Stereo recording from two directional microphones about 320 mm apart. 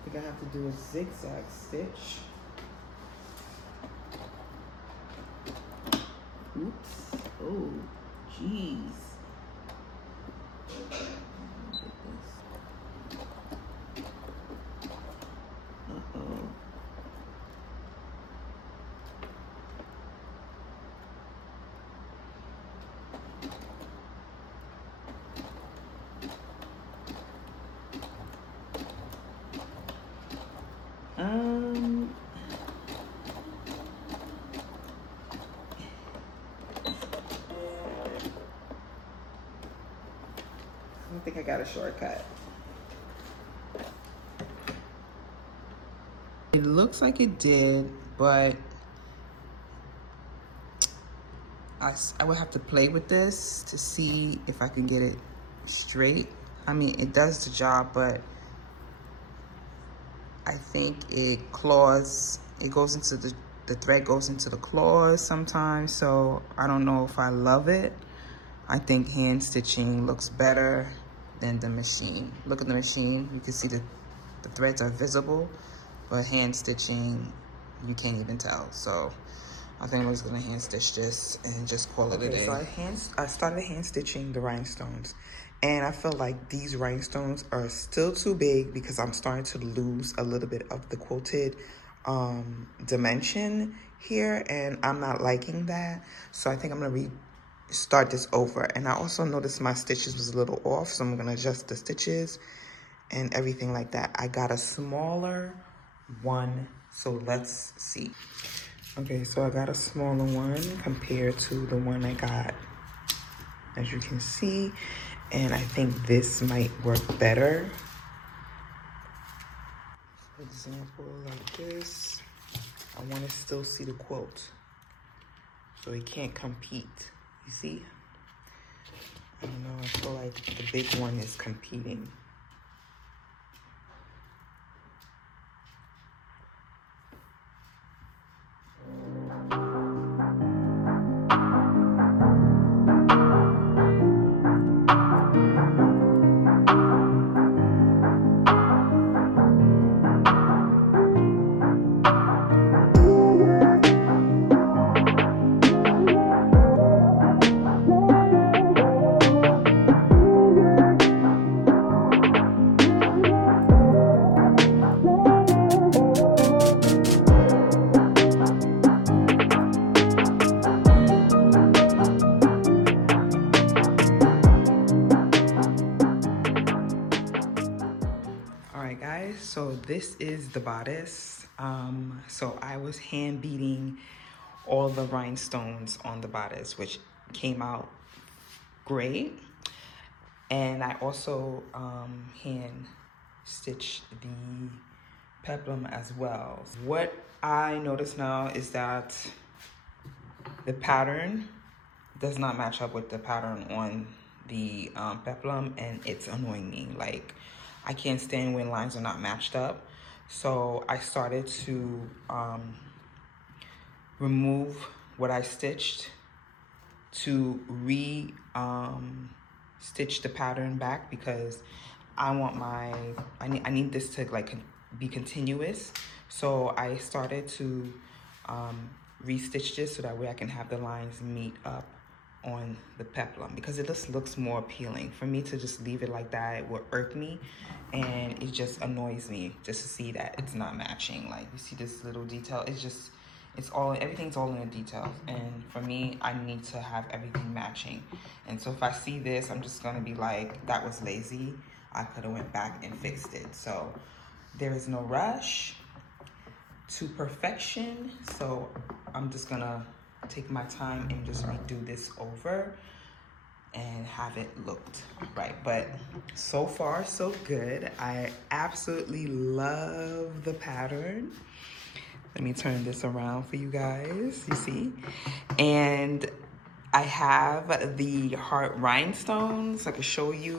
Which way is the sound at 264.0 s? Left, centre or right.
Centre.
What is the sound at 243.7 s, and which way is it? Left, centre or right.
Speech, centre.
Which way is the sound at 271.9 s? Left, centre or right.
Centre.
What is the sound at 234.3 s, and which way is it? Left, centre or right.
Speech, centre.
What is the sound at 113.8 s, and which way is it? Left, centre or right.
Speech, centre.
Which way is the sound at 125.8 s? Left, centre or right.
Centre.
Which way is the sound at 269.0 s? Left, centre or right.
Right.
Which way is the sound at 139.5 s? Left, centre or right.
Centre.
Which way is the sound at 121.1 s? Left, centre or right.
Centre.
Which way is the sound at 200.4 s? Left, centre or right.
Centre.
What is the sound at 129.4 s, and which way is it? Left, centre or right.
Speech, centre.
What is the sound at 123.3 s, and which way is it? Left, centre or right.
Speech, centre.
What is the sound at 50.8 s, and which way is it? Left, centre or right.
Tick-tock, centre.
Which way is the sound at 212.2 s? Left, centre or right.
Centre.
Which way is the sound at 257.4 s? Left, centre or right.
Centre.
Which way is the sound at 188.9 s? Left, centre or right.
Centre.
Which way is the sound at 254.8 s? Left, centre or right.
Centre.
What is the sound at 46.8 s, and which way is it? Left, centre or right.
Speech, centre.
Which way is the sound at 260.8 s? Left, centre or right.
Centre.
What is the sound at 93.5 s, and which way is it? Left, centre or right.
Speech, centre.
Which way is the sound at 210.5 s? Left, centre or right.
Centre.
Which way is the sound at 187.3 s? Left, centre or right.
Centre.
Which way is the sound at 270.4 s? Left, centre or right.
Centre.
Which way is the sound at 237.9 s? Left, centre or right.
Centre.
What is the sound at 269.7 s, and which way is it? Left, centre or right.
Mantra, right.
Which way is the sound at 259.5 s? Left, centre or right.
Centre.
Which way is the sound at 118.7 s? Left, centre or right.
Right.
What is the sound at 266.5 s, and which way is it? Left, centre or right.
Speech, centre.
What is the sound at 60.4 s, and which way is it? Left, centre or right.
Speech, centre.